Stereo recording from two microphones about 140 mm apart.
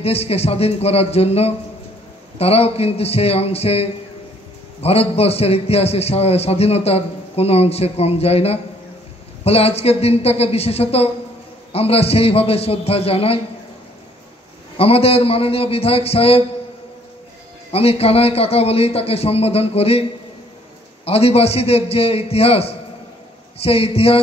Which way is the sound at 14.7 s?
45° left (ahead or behind).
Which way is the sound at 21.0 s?
45° left (ahead or behind).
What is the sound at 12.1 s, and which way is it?
A man's voice, 45° left (ahead or behind).